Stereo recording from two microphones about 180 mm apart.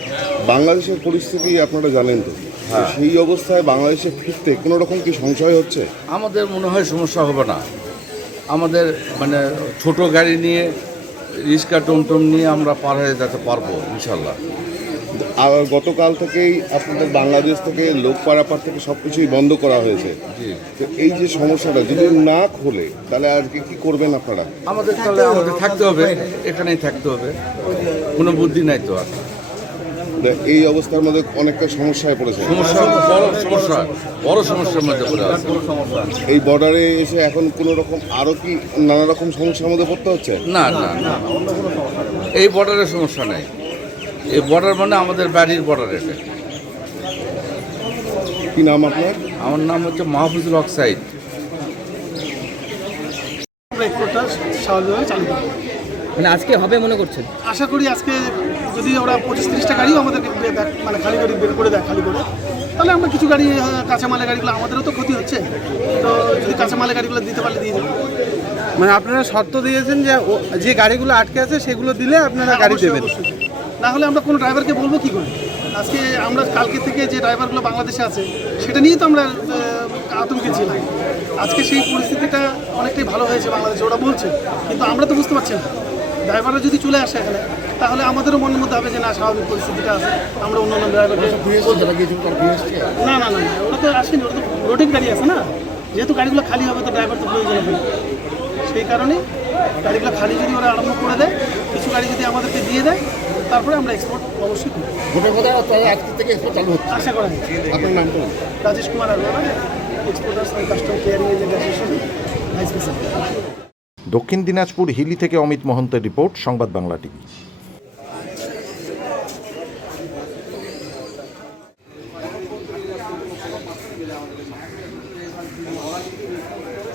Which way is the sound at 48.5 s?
45° right (ahead or behind).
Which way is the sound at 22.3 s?
45° right (ahead or behind).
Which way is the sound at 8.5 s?
5° right (ahead or behind).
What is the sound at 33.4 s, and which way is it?
Speech, 10° right (ahead or behind).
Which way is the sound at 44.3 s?
5° right (ahead or behind).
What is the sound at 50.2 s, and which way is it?
A man's voice, 5° right (ahead or behind).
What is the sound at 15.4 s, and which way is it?
Speech, 40° right (ahead or behind).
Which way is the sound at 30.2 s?
45° right (ahead or behind).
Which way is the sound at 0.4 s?
45° right (ahead or behind).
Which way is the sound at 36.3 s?
45° right (ahead or behind).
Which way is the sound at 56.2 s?
65° right (ahead or behind).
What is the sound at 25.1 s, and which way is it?
A man's voice, centre (ahead or behind).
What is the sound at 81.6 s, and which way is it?
Speech, centre (ahead or behind).